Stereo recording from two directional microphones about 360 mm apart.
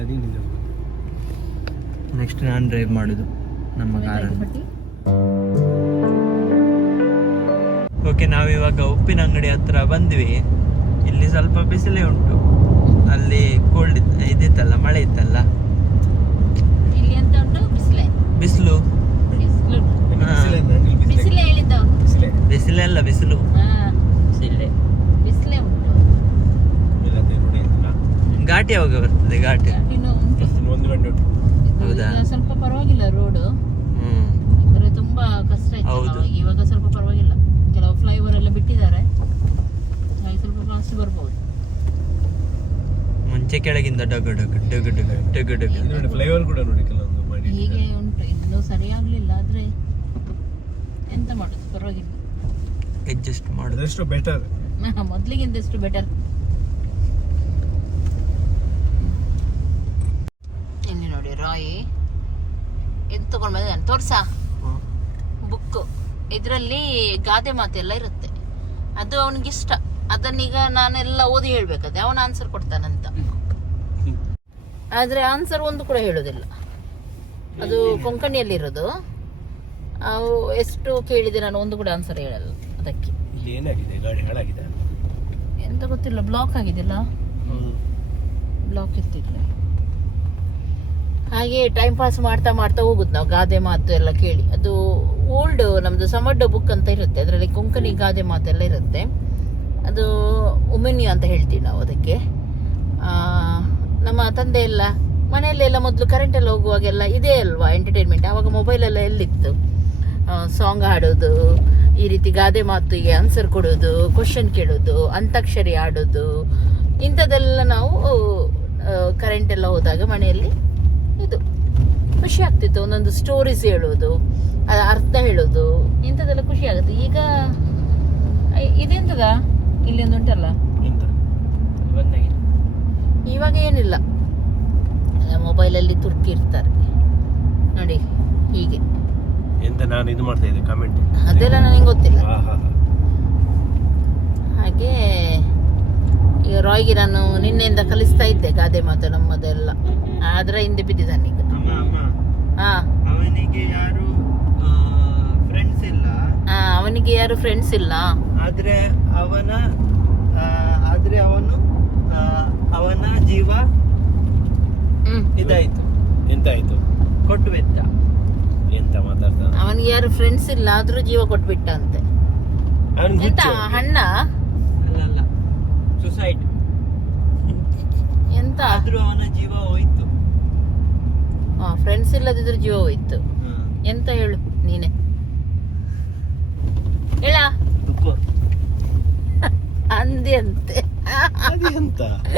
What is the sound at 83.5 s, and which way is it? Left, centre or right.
Speech, centre.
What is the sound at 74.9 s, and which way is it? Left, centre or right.
A woman's voice, centre.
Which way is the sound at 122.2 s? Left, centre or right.
Centre.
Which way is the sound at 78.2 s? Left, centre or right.
Centre.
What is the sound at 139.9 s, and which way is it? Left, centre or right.
Speech, centre.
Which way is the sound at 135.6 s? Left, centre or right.
Centre.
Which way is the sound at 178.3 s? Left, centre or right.
Centre.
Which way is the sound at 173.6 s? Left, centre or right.
Centre.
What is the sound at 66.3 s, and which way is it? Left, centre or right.
A woman's voice, centre.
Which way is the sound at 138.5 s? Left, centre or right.
Right.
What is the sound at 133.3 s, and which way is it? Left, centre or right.
Speech, centre.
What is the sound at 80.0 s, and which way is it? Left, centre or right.
A woman's voice, centre.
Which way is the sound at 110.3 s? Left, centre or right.
Centre.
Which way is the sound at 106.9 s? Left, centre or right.
Centre.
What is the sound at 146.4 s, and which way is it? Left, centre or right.
Speech, centre.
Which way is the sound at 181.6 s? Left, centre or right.
Centre.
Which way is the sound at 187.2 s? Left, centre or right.
Centre.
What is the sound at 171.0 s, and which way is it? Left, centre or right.
Speech, centre.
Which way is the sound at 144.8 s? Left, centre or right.
Centre.